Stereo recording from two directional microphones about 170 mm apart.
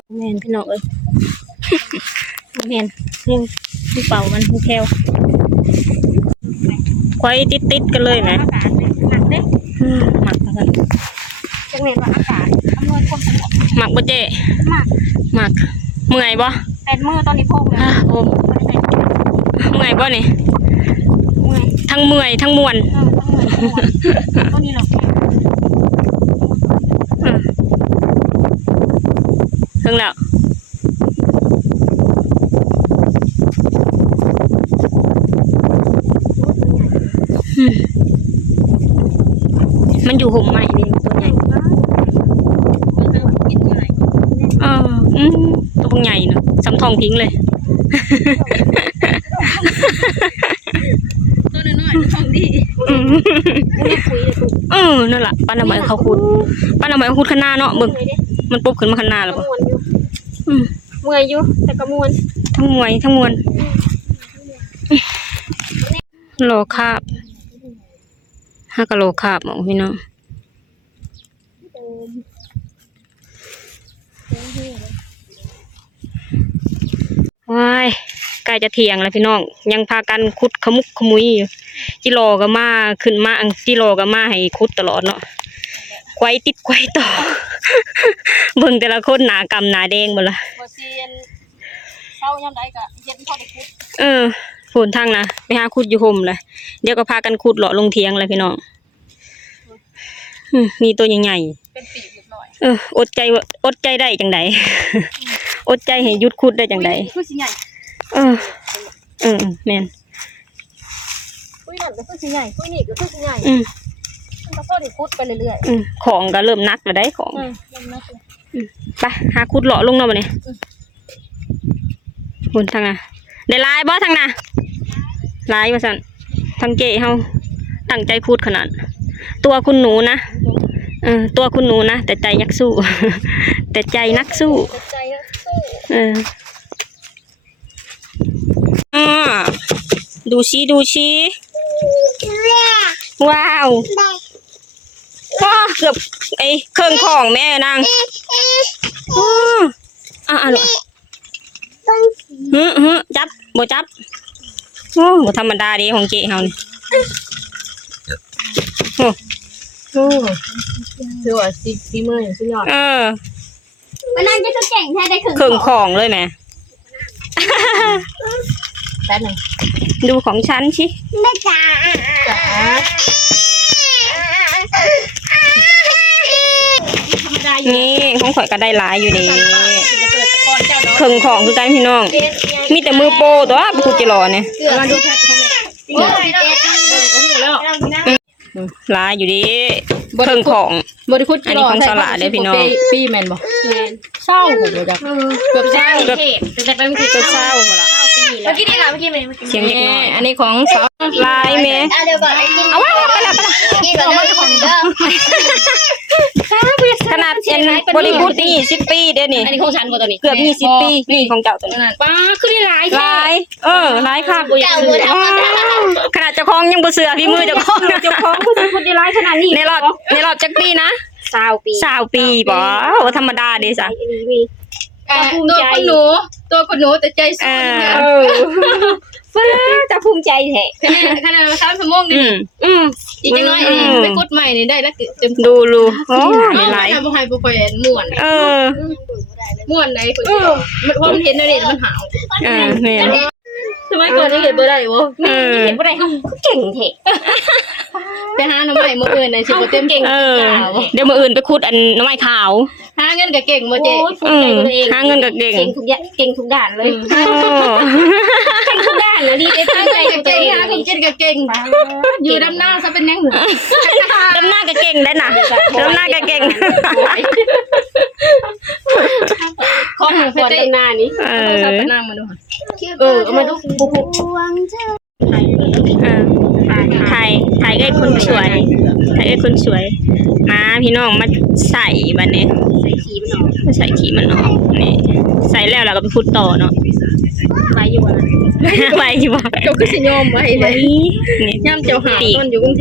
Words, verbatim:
แม่นพี่น้องเอ้ยแม่นงูงูเป่ามันงูแควควายติดติดกันเลยนะหมักเด้หมักกันจังเลยว่าอากาศอำนวยความสะดวกหมักบ่เจ๊หมักหมักเมื่อยบ่เป็นมือตอนนี้พงเลยโอ้เมื่อยบ่นี่เมื่อยทั้งเมื่อยทั้งมวนตอนนี้เนาะถึงแล้วมันอยู่ห่มใหม่นี่ตัวใหญ่เอออืมตัวใหญ่เนาะสำทองทิ้งเลยตัวน้อยๆของดีเออนั่นแหละป้าหน่อยเขาขุดป้าหน่อยเขาขุดขนาเนาะมึงมันปุ๊บขึ้นมาขนาแล้วป่ะมวยอยู่แต่ก็มวนทั้งมวยทั้งมวนโลคาบห้ากะโลคาบมองพี่น้องว้ายใกล้จะเที่ยงแล้วพี่น้องยังพากันขุดขมุกขมุยอยู่จิโร่ก็มาขึ้นมาอังจิโร่ก็มาให้ขุดตลอดเนาะควายติดควายต่อเบิ่งแต่ละคนหนากำหนาแดงหมดละเออฝนทางนะไปหาขุดอยู่ห่มเลยเดี๋ยวก็พากันขุดเลาะลงเทียงเลยพี่น้องมีตัวใหญ่ๆเอออดใจอดใจได้จังไดอดใจให้ยุดขุดได้จังไดเออเออแม่นคุยนั่นก็คือใหญ่คุยนี่ก็คือใหญ่มันก็พอได้ขุดไปเรื่อยๆของก็เริ่มนักแล้วได้ของไปหาขุดเลาะลงเนาะบัดนี้ฝนทางน่ะได้ลายบ่ทางน่ะลายว่าสั่นทางเก๋เฮาตั้งใจขุดขนาดตัวคุณหนูนะเออตัวคุณหนูนะแต่ใจนักสู้แต่ใจนักสู้เอออ่าดูชี้ดูชี้ว้าวก็เกือบไอ้เครื่องของแม่นางอ๋ออ่ะอ่ะลูกฮึฮึจับบ่จับโอ้บ่ธรรมดาดีของเก๋เฮานี่โอ้โอ้คือว่าสิฝีมืออย่างสุดยอดเออวันนั้นจะเก่งแท้ได้เครื่องของเลยแม่แป๊บนึงดูของฉันสิแม่จ๋านี่ของข่อยก็ได้หลายอยู่ดีเครื่องของคือกันพี่น้องมีแต่มือโปตัวบุกจิรอเนี่ยหลายอยู่ดีเครื่องของบริคุดอันนี้ของสลัดเลยพี่น้องปีแมนบอกเศร้าผมเลยจ้ะเกือบเศร้าเกือบแต่เป็นเกือบเศร้าหมดละเมื่อกี้นี่ละเมื่อกี้ไหมเสียงเล็กน้อยอันนี้ของสาวลายเมย์เอาไว้ไปละไปละกินของมันของเดิมขนาดเป็นบริคุดนี่สิบปีเดี๋ยวนี้อันนี้ของฉันหมดตัวนี้เกือบยี่สิบปีนี่ของเจ้าตัวนี้ป้าคือได้ลายลายเออลายค่ะขนาดเจ้าของยังบ่เสือพี่มือเจ้าของเจ้าของคือคนได้ลายขนาดนี้ในรอบในรอบจักปีนะสาวปีสาวปีบ่โอ้ธรรมดาดีจ้ะตัวคนหนูตัวคนหนูแต่ใจสู้เออฟ้าจะภูมิใจแท้ขนาดขนาดสามชั่วโมงนี่อืมอีกจังน้อยไปกดใหม่นี่ได้แล้วเต็มดูดูโอ้หลายบ่ให้บ่ค่อยม่วนเออม่วนได้คนเดียวมันพอมันเห็นแล้วนี่มันหาวเออแม่สมัยก่อนยังเห็นบ่ได้บ่เห็นบ่ได้เฮาเก่งแท้ไปหาหน่อไม้มื้ออื่นน่ะสิบ่เต็มเก่งเดี๋ยวมื้ออื่นไปขุดอันหน่อไม้ขาวหาเงินก็เก่งบ่เจ๊หาเงินก็เก่งเก่งทุกอย่างเก่งทุกด้านเลยเก่งทุกด้านเลยดีได้ตั้งใจเก่งหาของกินก็เก่งอยู่ดำหน้าซะเป็นยังดำหน้าก็เก่งได้น่ะดำหน้าก็เก่งข้อหาคนดำหน้านี่เออดำหน้ามาดูเออเอามาดูปุ๊บไทยไทยก็คนสวยไทยก็คนสวยมาพี่น้องมาใส่บันนี้ใส่ขี้มันออกใส่ขี้มันออกนี่ใส่แล้วเราก็ไปพูดต่อเนาะไปอยู่วะไปอยู่วะเจ้าคือสิยอมไว้เลยนี่ย่ำเจ้าหาต้นอยู่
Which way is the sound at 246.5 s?
45° right (ahead or behind).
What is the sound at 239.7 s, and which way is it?
Speech, 55° left (ahead or behind).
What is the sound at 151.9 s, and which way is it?
Child singing, 50° left (ahead or behind).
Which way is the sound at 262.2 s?
60° left (ahead or behind).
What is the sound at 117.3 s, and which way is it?
Speech, centre (ahead or behind).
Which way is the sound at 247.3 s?
35° right (ahead or behind).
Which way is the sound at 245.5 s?
15° right (ahead or behind).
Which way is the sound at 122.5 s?
Centre (ahead or behind).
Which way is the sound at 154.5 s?
5° left (ahead or behind).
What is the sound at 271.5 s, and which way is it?
Speech, 55° left (ahead or behind).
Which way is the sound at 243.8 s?
55° left (ahead or behind).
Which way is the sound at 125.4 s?
5° right (ahead or behind).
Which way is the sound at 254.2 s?
35° right (ahead or behind).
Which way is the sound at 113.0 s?
25° right (ahead or behind).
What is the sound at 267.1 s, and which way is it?
Speech, centre (ahead or behind).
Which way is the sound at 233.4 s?
50° left (ahead or behind).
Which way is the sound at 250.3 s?
35° right (ahead or behind).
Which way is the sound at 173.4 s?
45° left (ahead or behind).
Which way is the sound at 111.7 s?
35° right (ahead or behind).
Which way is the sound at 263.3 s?
35° right (ahead or behind).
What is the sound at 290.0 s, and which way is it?
Speech, 75° right (ahead or behind).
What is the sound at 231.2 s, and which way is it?
A woman's voice, 50° left (ahead or behind).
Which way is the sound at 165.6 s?
5° right (ahead or behind).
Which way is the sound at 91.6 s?
Centre (ahead or behind).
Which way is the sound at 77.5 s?
5° left (ahead or behind).